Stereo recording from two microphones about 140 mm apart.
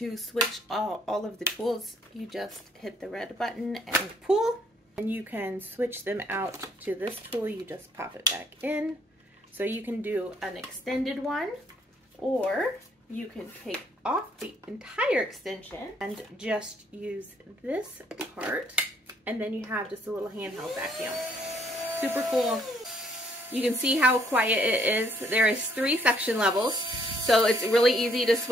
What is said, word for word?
To switch all, all of the tools, you just hit the red button and pull, and you can switch them out to this tool. You just pop it back in. So you can do an extended one, or you can take off the entire extension and just use this part, and then you have just a little handheld vacuum. Super cool. You can see how quiet it is. There is three suction levels, so it's really easy to switch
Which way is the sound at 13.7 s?
Centre (ahead or behind).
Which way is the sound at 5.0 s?
15° right (ahead or behind).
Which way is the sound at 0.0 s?
Centre (ahead or behind).